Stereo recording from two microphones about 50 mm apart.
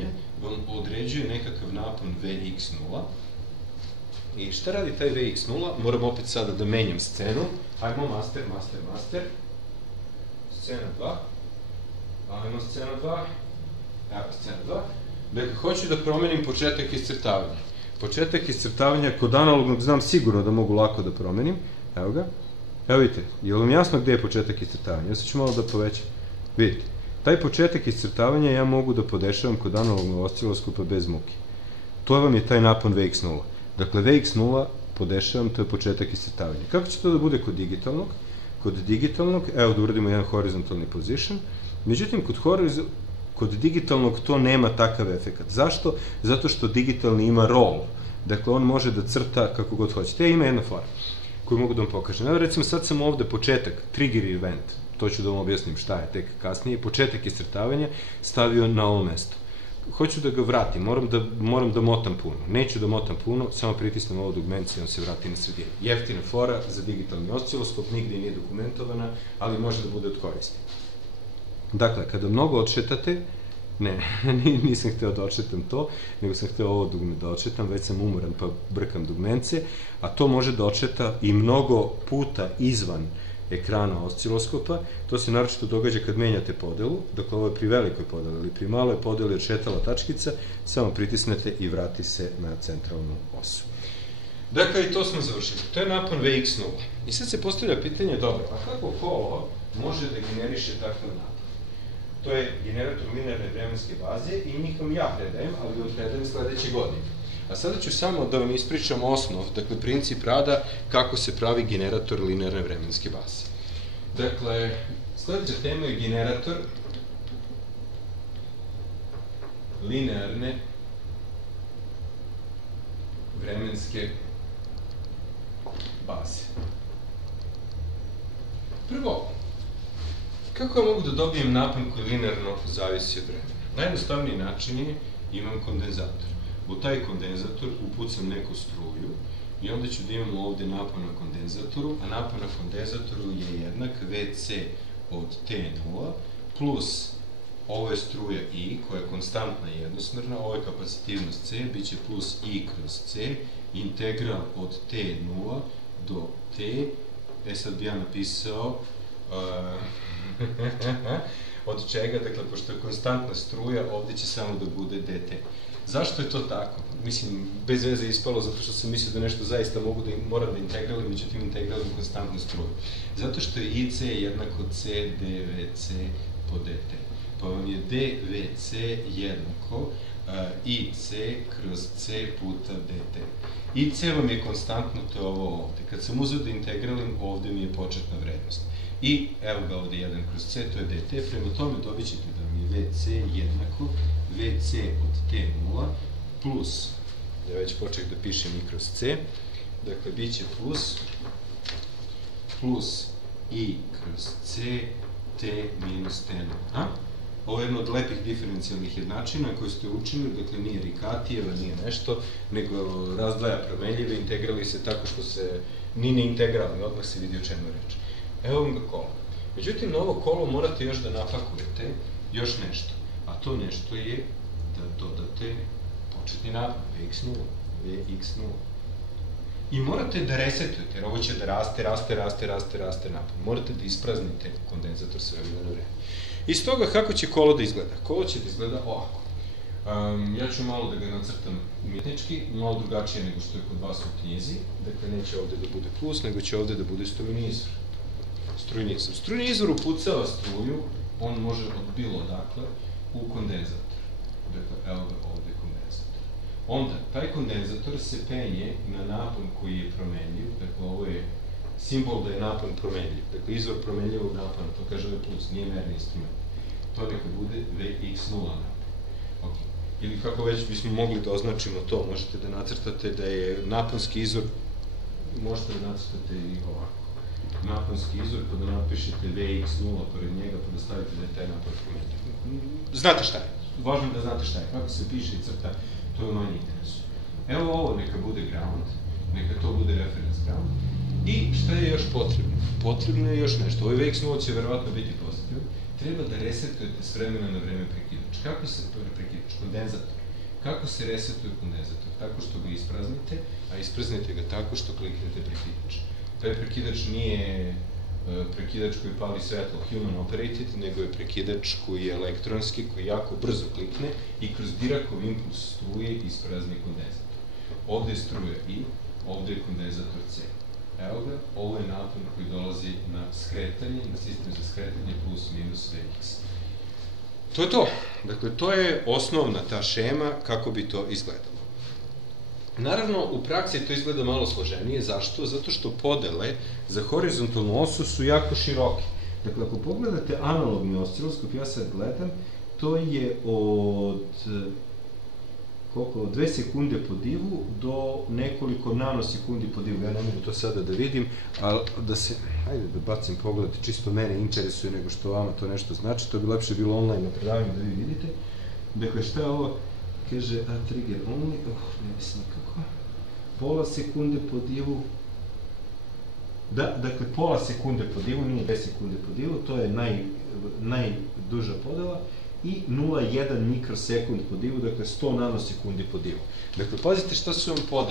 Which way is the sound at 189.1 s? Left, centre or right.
Centre.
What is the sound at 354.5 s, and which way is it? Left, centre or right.
Speech, left.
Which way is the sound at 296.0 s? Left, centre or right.
Centre.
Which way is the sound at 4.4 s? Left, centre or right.
Left.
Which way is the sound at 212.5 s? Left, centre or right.
Left.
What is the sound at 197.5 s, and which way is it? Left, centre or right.
Speech, left.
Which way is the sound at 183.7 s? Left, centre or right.
Centre.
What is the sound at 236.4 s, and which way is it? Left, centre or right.
Speech, centre.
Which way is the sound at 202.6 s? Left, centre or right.
Centre.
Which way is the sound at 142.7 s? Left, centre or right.
Centre.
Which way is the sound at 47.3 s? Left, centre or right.
Left.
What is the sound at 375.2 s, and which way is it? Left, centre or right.
A man's voice, centre.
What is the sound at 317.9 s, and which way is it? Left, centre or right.
Speech, centre.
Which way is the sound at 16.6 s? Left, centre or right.
Centre.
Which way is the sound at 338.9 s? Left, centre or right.
Centre.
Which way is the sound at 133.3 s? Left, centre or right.
Centre.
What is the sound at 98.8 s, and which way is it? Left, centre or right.
Speech, right.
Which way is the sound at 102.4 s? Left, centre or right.
Centre.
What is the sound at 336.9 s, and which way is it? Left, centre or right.
Speech, left.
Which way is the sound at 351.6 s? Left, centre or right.
Left.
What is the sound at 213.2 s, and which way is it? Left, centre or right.
A man's voice, left.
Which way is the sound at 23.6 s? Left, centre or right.
Left.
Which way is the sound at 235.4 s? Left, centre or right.
Centre.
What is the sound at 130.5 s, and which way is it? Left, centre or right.
A man's voice, centre.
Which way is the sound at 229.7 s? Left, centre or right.
Centre.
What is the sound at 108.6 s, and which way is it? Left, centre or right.
A man's voice, centre.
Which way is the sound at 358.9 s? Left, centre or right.
Centre.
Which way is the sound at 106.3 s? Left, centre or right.
Right.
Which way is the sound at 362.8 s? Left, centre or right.
Centre.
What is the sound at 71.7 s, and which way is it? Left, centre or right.
Speech, left.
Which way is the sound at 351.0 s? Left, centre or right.
Left.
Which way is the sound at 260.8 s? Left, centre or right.
Centre.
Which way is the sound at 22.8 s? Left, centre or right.
Left.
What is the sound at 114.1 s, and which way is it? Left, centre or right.
Speech, centre.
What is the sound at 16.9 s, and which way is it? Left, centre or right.
Speech, centre.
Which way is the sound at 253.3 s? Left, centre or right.
Centre.